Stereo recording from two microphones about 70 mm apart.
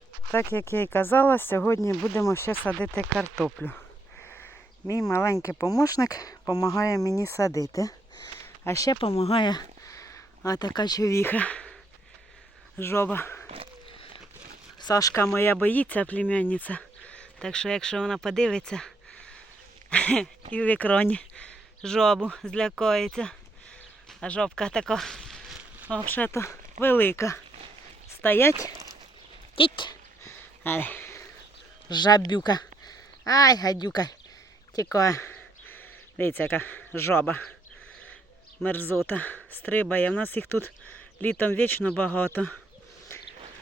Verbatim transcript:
Так як я й казала, сьогодні будемо ще садити картоплю. Мій маленький помощник допомагає мені садити. А ще допомагає така човіха, жоба. Сашка моя боїться, племянниця. Так що якщо вона подивиться і в екрані жобу злякається. А жобка така взагалі-то велика. Стоять. Тіть. Ай, жабюка. Ай, гадюка. Тікає. Дивіться, яка жоба. Мерзота. Стрибає. У нас їх тут літом вічно багато.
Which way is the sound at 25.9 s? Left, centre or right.
Left.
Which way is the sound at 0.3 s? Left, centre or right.
Left.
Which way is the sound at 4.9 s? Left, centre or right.
Left.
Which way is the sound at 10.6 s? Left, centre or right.
Left.